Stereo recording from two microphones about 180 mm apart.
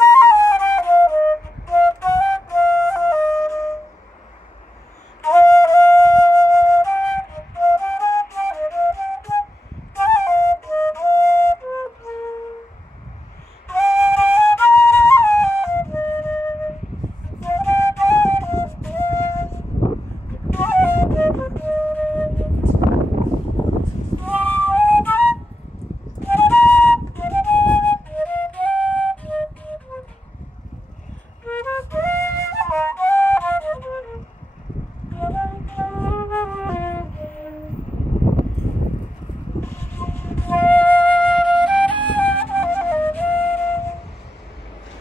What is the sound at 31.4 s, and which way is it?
Flute, 10° left (ahead or behind).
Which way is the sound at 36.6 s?
10° left (ahead or behind).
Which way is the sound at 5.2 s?
15° left (ahead or behind).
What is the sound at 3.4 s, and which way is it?
Wind instrument, 15° left (ahead or behind).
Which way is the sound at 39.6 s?
15° left (ahead or behind).